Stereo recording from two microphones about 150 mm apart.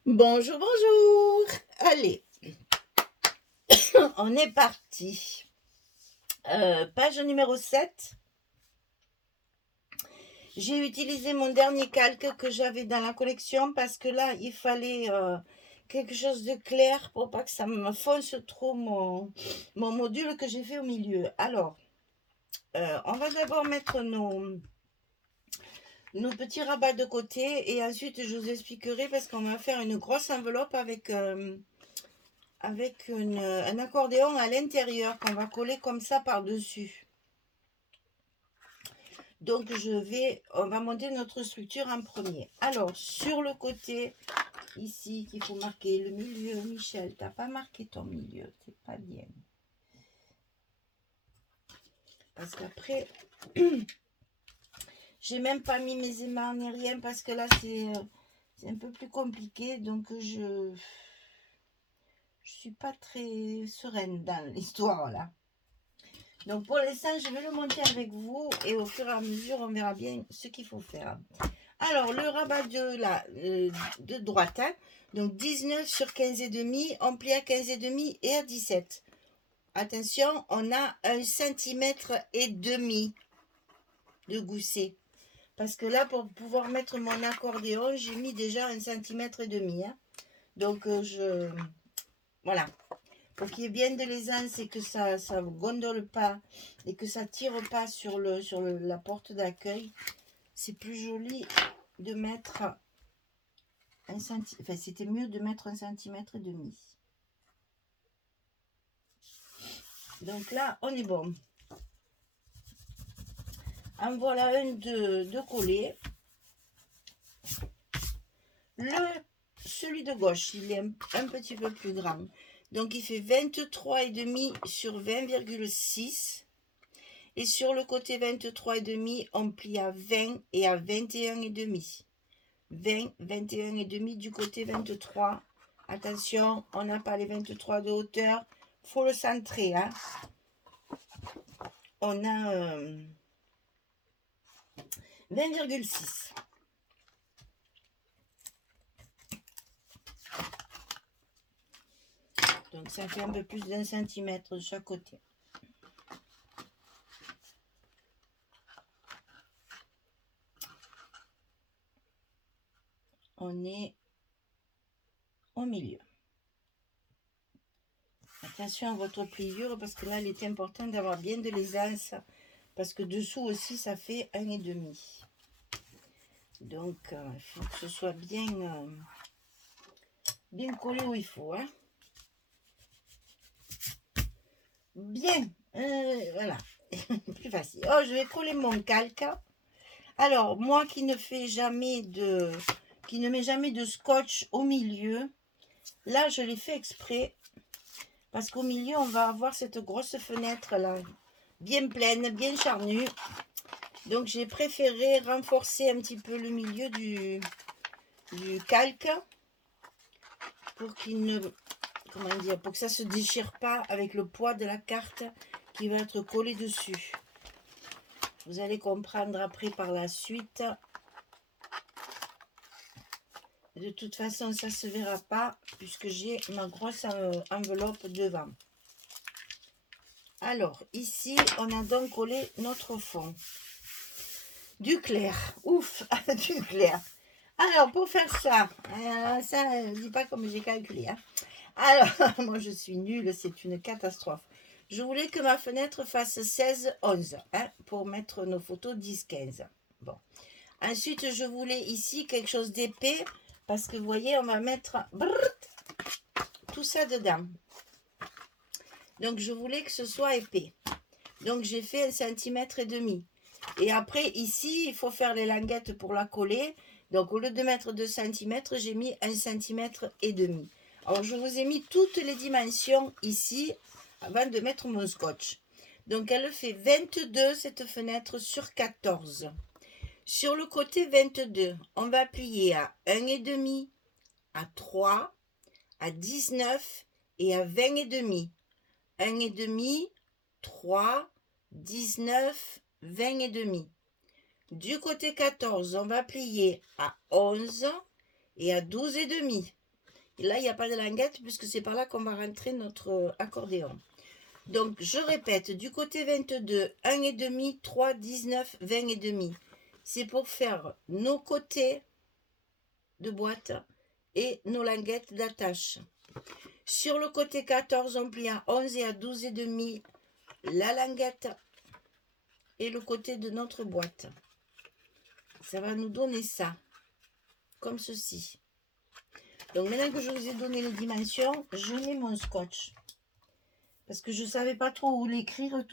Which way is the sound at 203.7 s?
Centre (ahead or behind).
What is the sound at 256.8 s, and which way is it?
Speech, 60° left (ahead or behind).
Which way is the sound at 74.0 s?
55° left (ahead or behind).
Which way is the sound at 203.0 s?
Centre (ahead or behind).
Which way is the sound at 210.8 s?
50° left (ahead or behind).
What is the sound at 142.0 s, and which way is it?
Speech, 55° left (ahead or behind).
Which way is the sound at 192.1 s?
50° left (ahead or behind).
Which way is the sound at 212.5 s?
50° left (ahead or behind).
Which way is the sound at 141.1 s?
10° left (ahead or behind).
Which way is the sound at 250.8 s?
60° left (ahead or behind).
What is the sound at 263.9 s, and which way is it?
Speech, 55° left (ahead or behind).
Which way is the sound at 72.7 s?
55° left (ahead or behind).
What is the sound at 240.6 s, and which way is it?
Speech, 60° left (ahead or behind).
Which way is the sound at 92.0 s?
55° left (ahead or behind).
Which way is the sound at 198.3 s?
45° left (ahead or behind).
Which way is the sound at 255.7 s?
15° left (ahead or behind).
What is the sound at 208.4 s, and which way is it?
Speech, 55° left (ahead or behind).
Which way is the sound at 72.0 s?
55° left (ahead or behind).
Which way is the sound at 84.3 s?
60° left (ahead or behind).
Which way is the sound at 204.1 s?
45° left (ahead or behind).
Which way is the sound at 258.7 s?
60° left (ahead or behind).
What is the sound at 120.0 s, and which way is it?
Speech, 50° left (ahead or behind).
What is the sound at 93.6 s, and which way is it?
Speech, 55° left (ahead or behind).